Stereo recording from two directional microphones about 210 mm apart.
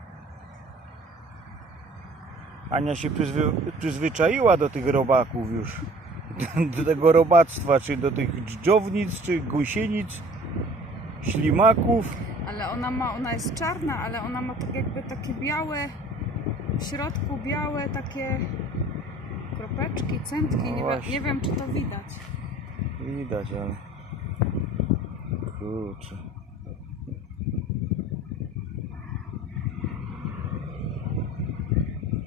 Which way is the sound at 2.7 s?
30° right (ahead or behind).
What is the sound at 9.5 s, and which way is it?
Speech, 10° right (ahead or behind).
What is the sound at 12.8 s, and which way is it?
A woman's voice, 15° left (ahead or behind).